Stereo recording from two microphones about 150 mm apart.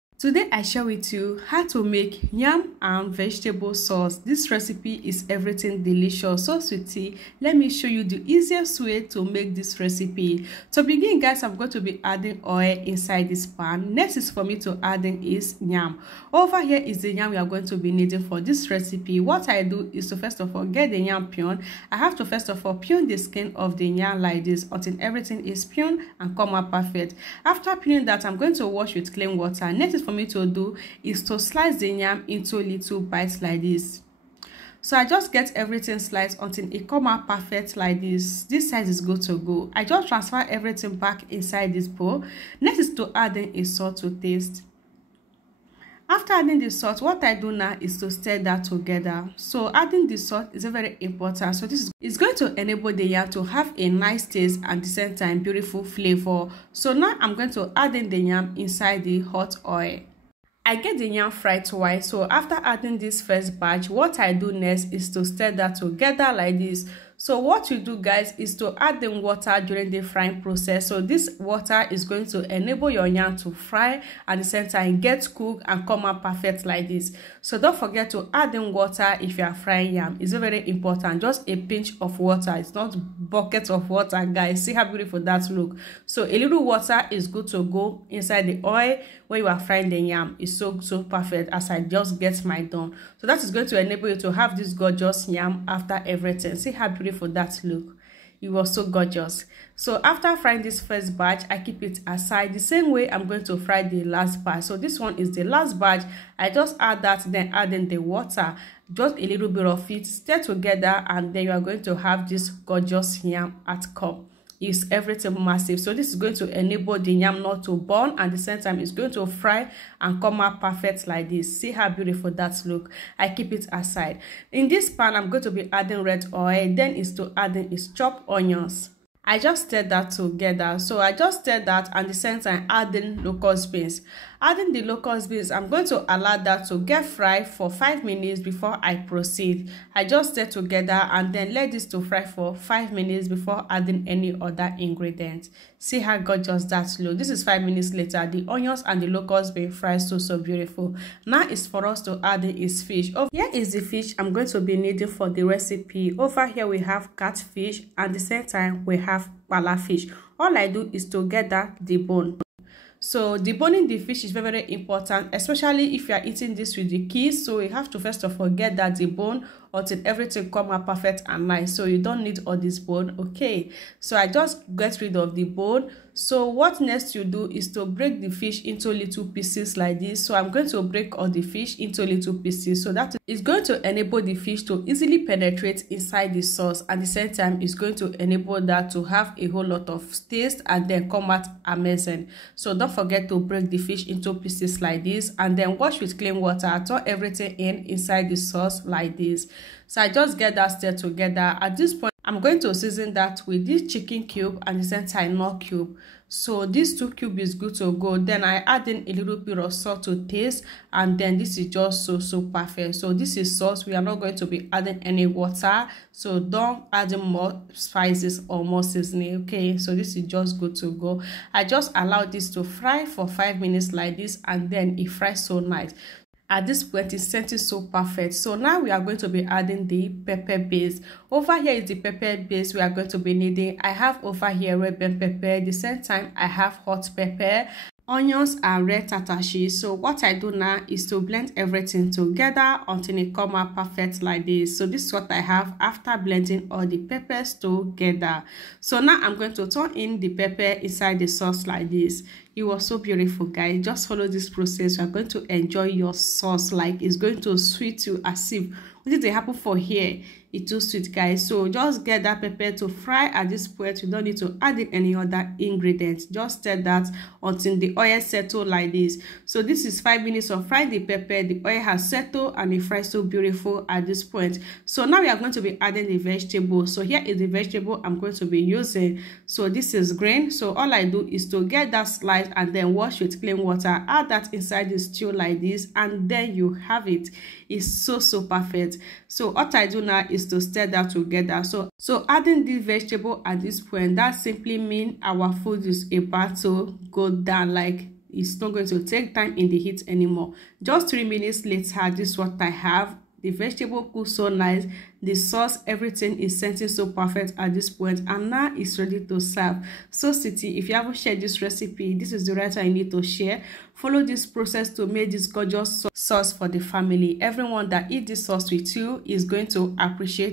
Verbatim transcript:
Today I share with you how to make yam and vegetable sauce. This recipe is everything delicious, so sweetie. Let me show you the easiest way to make this recipe. To begin, guys, I'm going to be adding oil inside this pan. Next is for me to add in is yam. Over here is the yam we are going to be needing for this recipe. What I do is to first of all get the yam peeled. I have to first of all peel the skin of the yam like this until everything is peeled and come out perfect. After peeling that, I'm going to wash with clean water. Next is for me to do is to slice the yam into little bites like this. So I just get everything sliced until it come out perfect like this. This size is good to go. I just transfer everything back inside this bowl. Next is to add in a salt to taste. After adding the salt, what I do now is to stir that together. So adding the salt is very important. So this is it's going to enable the yam to have a nice taste and at the same time beautiful flavor. So now I'm going to add in the yam inside the hot oil. I get the yam fried twice, so after adding this first batch, what I do next is to stir that together like this. So what you do, guys, is to add the water during the frying process. So this water is going to enable your yam to fry at the same time get cooked and come out perfect like this. So don't forget to add in water if you are frying yam. It's very important. Just a pinch of water. It's not buckets of water, guys. See how beautiful that look. So a little water is good to go inside the oil when you are frying the yam. It's so so perfect as I just get my done. So that is going to enable you to have this gorgeous yam after everything. See how beautiful that look. It was so gorgeous. So after frying this first batch, I keep it aside. The same way I'm going to fry the last batch. So this one is the last batch. I just add that, then add in the water, just a little bit of it, stir together, and then you are going to have this gorgeous yam at cup. Is everything massive. So this is going to enable the yam not to burn, and at the same time it's going to fry and come out perfect like this. See how beautiful that look. I keep it aside. In this pan, I'm going to be adding red oil. Then is to add in is chopped onions. I just stir that together. So I just stir that, and at the same time adding locust beans. Adding the locust beans, I'm going to allow that to get fried for five minutes before I proceed. I just stir together and then let this to fry for five minutes before adding any other ingredients. See how gorgeous that looks. This is five minutes later. The onions and the locust bean fried so so beautiful. Now it's for us to add in is fish. Over here is the fish I'm going to be needing for the recipe. Over here we have catfish, and at the same time we have pala fish. All I do is to get that the bone. So deboning the fish is very, very important, especially if you are eating this with the kids. So you have to first of all get that debone until everything come out perfect and nice. So you don't need all this bone. Okay, so I just get rid of the bone. So what next you do is to break the fish into little pieces like this. So I'm going to break all the fish into little pieces. So that is going to enable the fish to easily penetrate inside the sauce. At the same time, it's going to enable that to have a whole lot of taste and then come out amazing. So don't forget to break the fish into pieces like this and then wash with clean water. Turn everything in inside the sauce like this. So I just get that stir together. At this point, I'm going to season that with this chicken cube and the sentinel cube. So this two cube is good to go. Then I add in a little bit of salt to taste, and then this is just so so perfect. So this is sauce. We are not going to be adding any water, so don't add in more spices or more seasoning. Okay, so this is just good to go. I just allow this to fry for five minutes like this, and then it fries so nice. At this point, it's scented so perfect. So now we are going to be adding the pepper base. Over here is the pepper base we are going to be needing. I have over here red bell pepper. At the same time, I have hot pepper, onions, and red tatashe. So what I do now is to blend everything together until it come out perfect like this. So this is what I have after blending all the peppers together. So now I'm going to turn in the pepper inside the sauce like this. It was so beautiful, guys. Just follow this process. You are going to enjoy your sauce. Like, it's going to sweet you as if what did they happen for here? It's too sweet, guys. So just get that pepper to fry. At this point, you don't need to add in any other ingredients. Just stir that until the oil settle like this. So this is five minutes of frying the pepper. The oil has settled and it fries so beautiful at this point. So now we are going to be adding the vegetables. So here is the vegetable I'm going to be using. So this is green. So all I do is to get that slice and then wash with clean water. Add that inside the stew like this, and then you have it. It's so so perfect. So what I do now is to stir that together. So so adding this vegetable at this point, that simply means our food is about to go down. Like, it's not going to take time in the heat anymore. Just three minutes later, this is what I have. The vegetable cooks so nice, the sauce, everything is scented so perfect at this point, and now it's ready to serve. So city, if you haven't shared this recipe, this is the right time you need to share. Follow this process to make this gorgeous sauce for the family. Everyone that eats this sauce with you is going to appreciate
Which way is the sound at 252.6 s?
20° right (ahead or behind).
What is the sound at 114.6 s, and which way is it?
A woman's voice, 20° right (ahead or behind).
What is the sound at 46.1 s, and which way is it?
Speech, 20° right (ahead or behind).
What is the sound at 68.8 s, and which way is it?
Speech, 20° right (ahead or behind).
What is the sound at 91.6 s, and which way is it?
Speech, 20° right (ahead or behind).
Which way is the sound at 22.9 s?
20° right (ahead or behind).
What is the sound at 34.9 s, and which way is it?
Speech, 15° right (ahead or behind).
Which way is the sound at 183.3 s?
25° right (ahead or behind).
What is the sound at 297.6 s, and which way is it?
A woman's voice, 20° right (ahead or behind).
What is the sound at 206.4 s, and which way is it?
Speech, 25° right (ahead or behind).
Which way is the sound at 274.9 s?
15° right (ahead or behind).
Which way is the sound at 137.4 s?
25° right (ahead or behind).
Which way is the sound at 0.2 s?
25° right (ahead or behind).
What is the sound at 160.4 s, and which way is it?
Speech, 15° right (ahead or behind).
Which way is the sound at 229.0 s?
20° right (ahead or behind).